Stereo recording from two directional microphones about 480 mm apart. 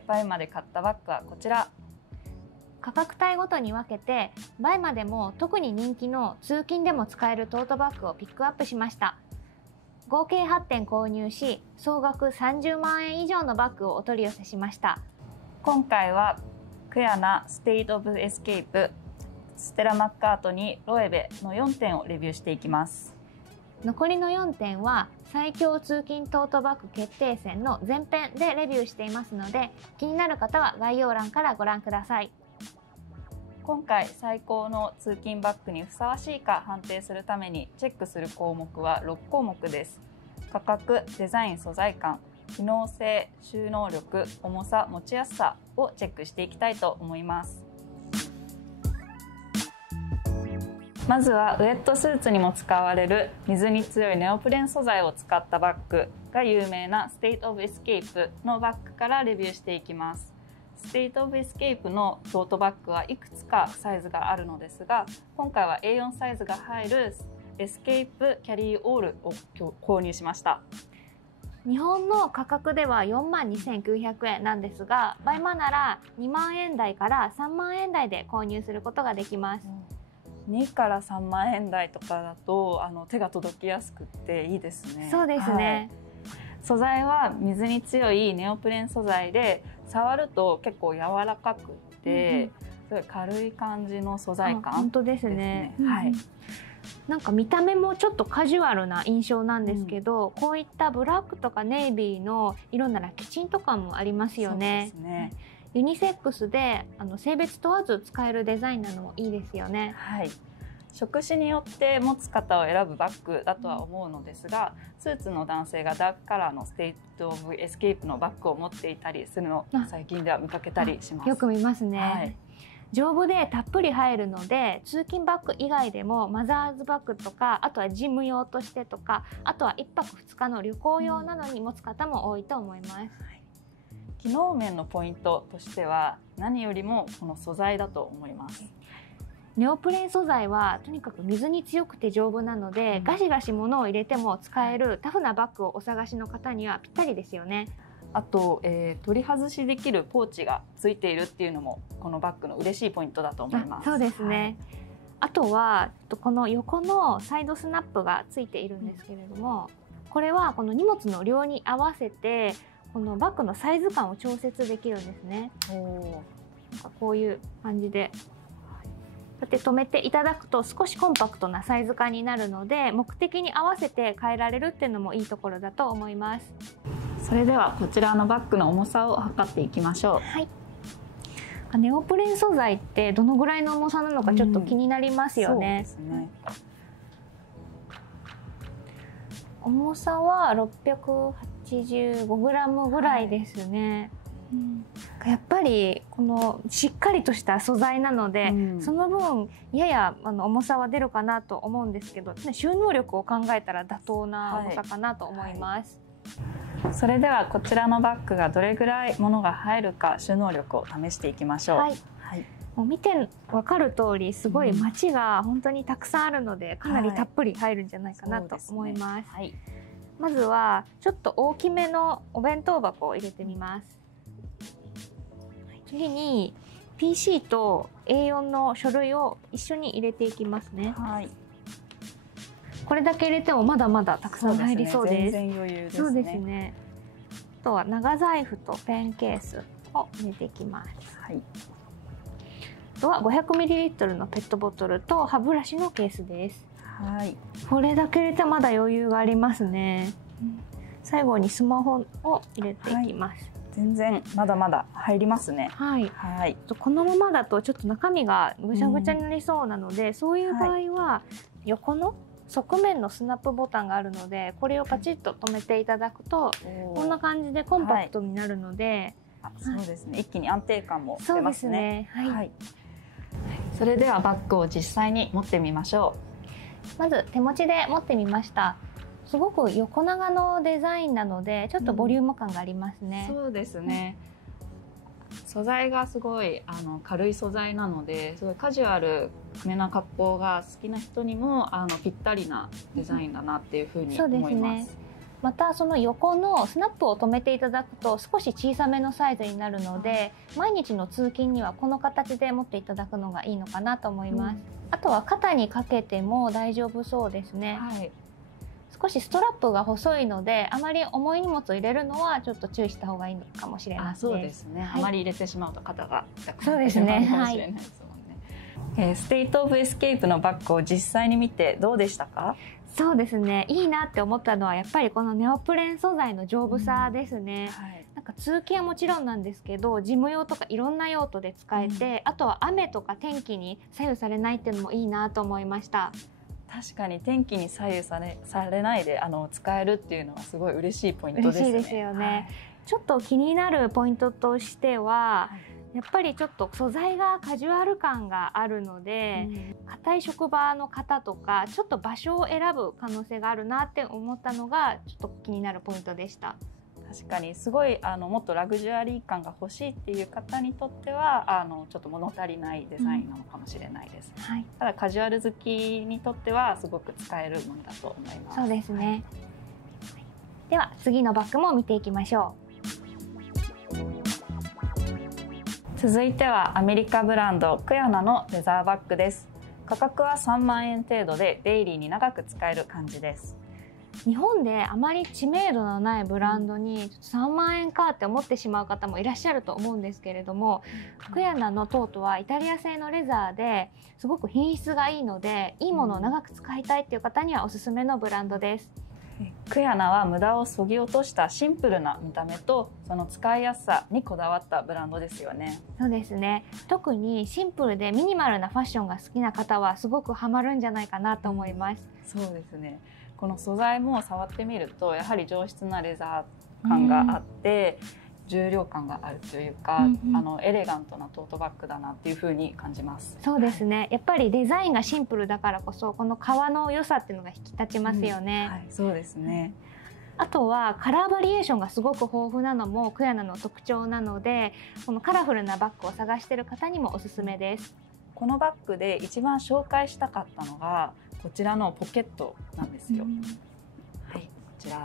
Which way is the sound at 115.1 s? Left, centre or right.
Left.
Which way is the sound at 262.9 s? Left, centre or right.
Right.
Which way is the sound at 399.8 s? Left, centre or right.
Left.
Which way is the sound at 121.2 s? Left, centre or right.
Right.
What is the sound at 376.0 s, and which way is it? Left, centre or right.
A woman's voice, left.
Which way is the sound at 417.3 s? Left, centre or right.
Left.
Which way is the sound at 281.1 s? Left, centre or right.
Right.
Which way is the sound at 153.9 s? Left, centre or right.
Right.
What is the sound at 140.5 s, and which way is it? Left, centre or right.
A woman's voice, right.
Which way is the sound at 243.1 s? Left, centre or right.
Right.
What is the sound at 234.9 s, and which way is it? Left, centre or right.
Speech, right.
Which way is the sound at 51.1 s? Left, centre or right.
Left.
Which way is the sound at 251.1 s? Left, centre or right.
Right.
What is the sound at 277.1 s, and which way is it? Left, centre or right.
Speech, right.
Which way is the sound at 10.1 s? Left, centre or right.
Right.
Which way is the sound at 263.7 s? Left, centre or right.
Right.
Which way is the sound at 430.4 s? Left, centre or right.
Right.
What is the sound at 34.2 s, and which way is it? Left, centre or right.
A woman's voice, left.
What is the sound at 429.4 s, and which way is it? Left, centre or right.
Speech, left.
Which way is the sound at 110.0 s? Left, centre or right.
Left.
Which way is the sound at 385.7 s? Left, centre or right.
Right.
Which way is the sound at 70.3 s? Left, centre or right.
Left.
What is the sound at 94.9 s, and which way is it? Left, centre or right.
Speech, right.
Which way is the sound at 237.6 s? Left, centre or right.
Right.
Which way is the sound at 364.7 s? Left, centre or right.
Left.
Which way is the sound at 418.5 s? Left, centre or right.
Left.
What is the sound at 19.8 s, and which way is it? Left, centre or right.
A woman's voice, left.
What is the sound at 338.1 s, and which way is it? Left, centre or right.
A woman's voice, left.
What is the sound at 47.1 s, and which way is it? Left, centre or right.
A woman's voice, left.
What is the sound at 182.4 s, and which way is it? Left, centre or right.
Speech, right.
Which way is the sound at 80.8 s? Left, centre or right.
Left.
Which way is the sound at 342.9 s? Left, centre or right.
Right.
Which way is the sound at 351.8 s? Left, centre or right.
Right.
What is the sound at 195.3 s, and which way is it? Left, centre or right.
A woman's voice, right.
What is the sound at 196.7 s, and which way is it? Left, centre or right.
A woman's voice, right.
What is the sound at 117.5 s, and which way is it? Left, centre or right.
A woman's voice, left.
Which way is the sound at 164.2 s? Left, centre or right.
Centre.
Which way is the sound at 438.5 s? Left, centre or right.
Left.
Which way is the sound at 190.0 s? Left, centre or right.
Right.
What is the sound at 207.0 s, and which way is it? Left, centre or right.
Speech, left.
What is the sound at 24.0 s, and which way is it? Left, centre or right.
A woman's voice, right.